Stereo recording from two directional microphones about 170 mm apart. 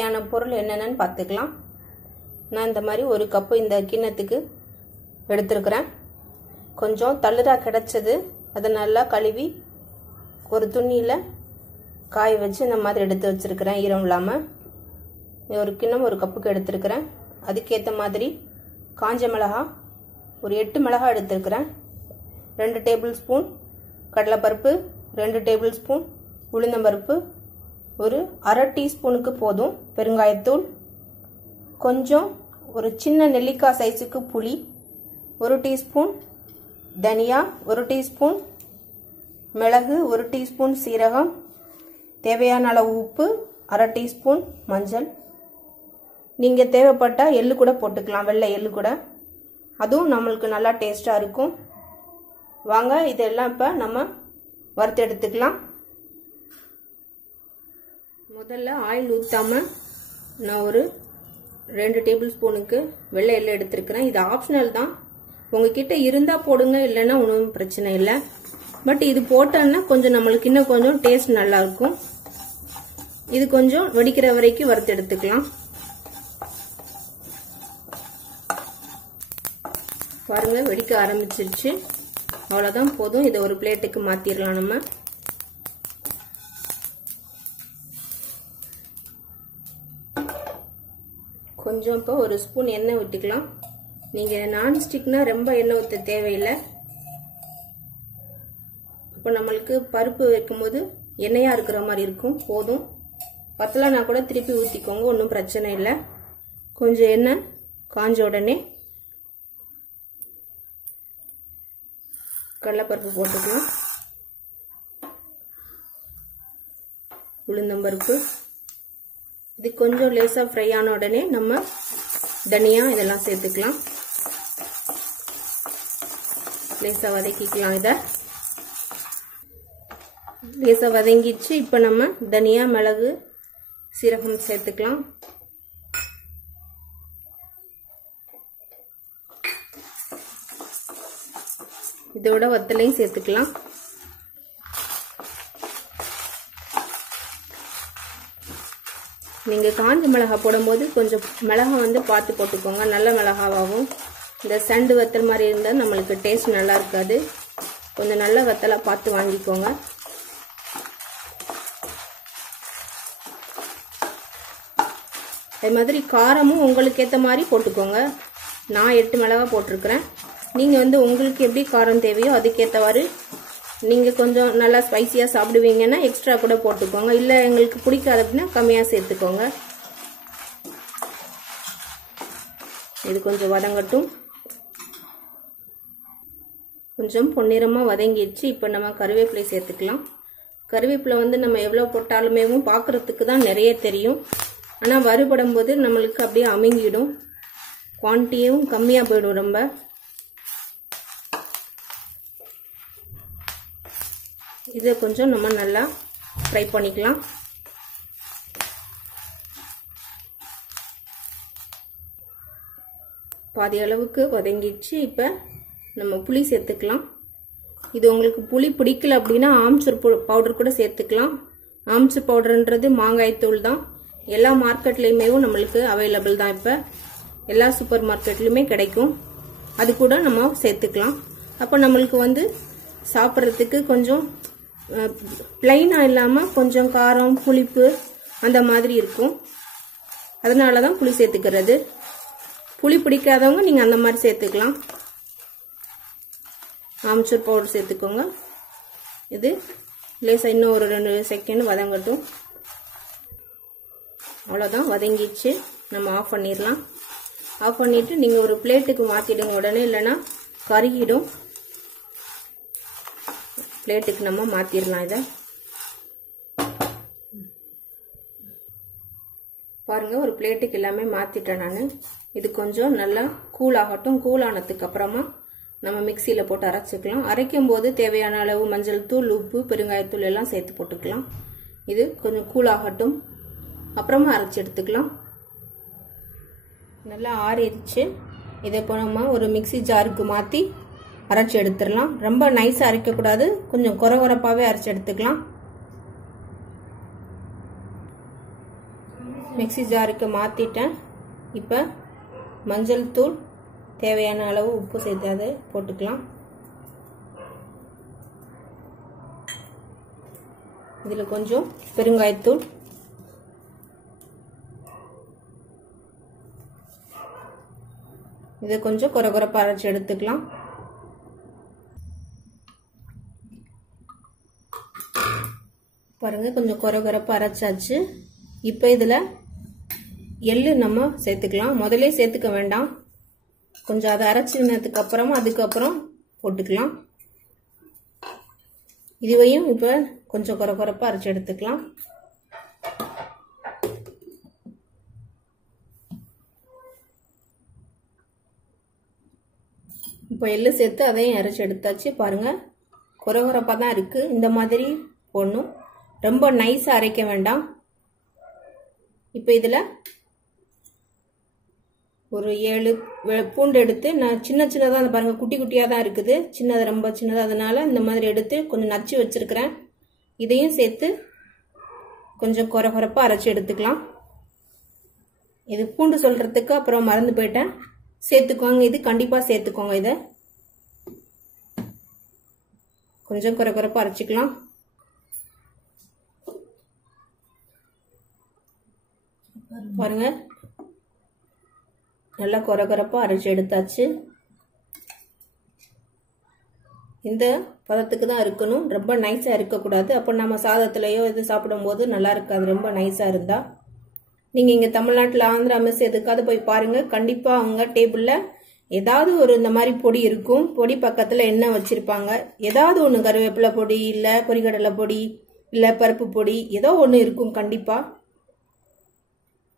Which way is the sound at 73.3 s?
50° right (ahead or behind).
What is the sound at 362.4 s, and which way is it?
A woman's voice, 40° right (ahead or behind).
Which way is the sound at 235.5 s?
50° right (ahead or behind).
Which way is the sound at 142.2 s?
50° right (ahead or behind).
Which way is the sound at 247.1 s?
45° right (ahead or behind).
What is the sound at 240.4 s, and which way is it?
A woman's voice, 50° right (ahead or behind).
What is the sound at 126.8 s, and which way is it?
Speech, 55° right (ahead or behind).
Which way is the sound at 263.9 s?
45° right (ahead or behind).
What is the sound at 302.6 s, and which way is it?
A woman's voice, 35° right (ahead or behind).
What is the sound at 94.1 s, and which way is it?
Speech, 50° right (ahead or behind).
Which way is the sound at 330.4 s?
40° right (ahead or behind).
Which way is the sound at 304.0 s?
35° right (ahead or behind).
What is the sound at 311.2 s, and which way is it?
Speech, 35° right (ahead or behind).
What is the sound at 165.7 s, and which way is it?
Speech, 45° right (ahead or behind).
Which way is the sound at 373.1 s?
35° right (ahead or behind).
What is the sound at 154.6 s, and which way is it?
Speech, 50° right (ahead or behind).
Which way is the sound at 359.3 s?
40° right (ahead or behind).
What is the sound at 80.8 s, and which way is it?
Speech, 50° right (ahead or behind).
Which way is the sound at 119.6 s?
50° right (ahead or behind).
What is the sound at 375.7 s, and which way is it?
A woman's voice, 35° right (ahead or behind).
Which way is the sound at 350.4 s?
35° right (ahead or behind).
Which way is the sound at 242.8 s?
50° right (ahead or behind).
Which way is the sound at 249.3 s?
50° right (ahead or behind).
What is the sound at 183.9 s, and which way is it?
Speech, 40° right (ahead or behind).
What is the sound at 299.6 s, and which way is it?
A woman's voice, 40° right (ahead or behind).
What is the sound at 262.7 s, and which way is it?
Stir, 5° left (ahead or behind).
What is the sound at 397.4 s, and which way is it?
Speech, 35° right (ahead or behind).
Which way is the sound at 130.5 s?
50° right (ahead or behind).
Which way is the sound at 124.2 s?
Centre (ahead or behind).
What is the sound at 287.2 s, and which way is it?
A woman's voice, 40° right (ahead or behind).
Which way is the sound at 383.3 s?
35° right (ahead or behind).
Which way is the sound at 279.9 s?
50° right (ahead or behind).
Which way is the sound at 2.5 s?
Centre (ahead or behind).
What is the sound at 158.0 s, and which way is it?
Speech, 50° right (ahead or behind).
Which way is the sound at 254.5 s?
50° right (ahead or behind).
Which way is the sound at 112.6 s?
55° right (ahead or behind).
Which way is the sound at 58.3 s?
45° right (ahead or behind).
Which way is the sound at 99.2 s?
50° right (ahead or behind).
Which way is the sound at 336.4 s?
40° right (ahead or behind).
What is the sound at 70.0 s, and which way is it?
Speech, 50° right (ahead or behind).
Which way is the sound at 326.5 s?
35° right (ahead or behind).